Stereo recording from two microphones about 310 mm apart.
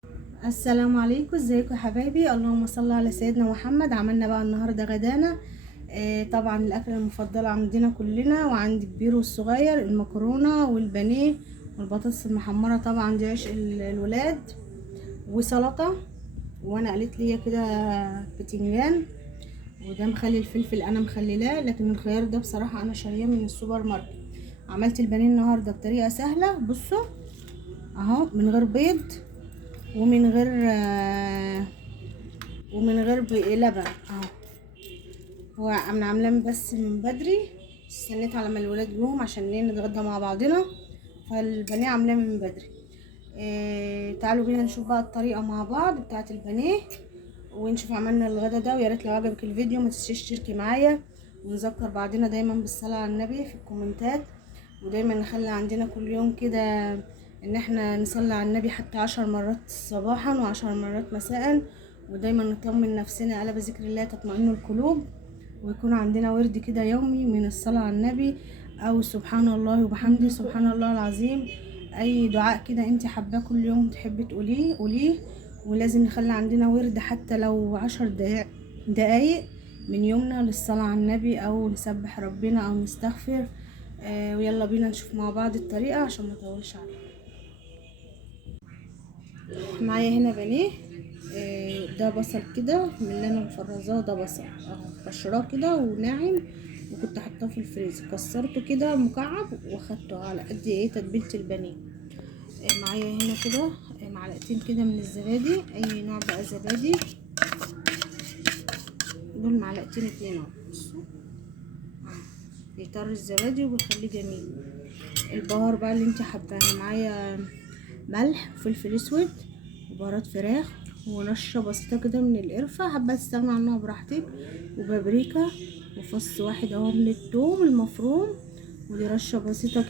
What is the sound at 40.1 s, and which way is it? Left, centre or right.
Speech, centre.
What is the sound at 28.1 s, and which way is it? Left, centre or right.
Speech, right.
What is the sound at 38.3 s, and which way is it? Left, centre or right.
Speech, right.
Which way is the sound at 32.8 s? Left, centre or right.
Right.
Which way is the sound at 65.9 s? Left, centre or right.
Right.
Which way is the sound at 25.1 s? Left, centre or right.
Centre.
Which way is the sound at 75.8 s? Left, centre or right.
Right.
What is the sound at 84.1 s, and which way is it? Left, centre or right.
A woman's voice, centre.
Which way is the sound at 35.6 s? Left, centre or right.
Right.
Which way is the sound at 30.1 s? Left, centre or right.
Centre.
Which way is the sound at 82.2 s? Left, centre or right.
Right.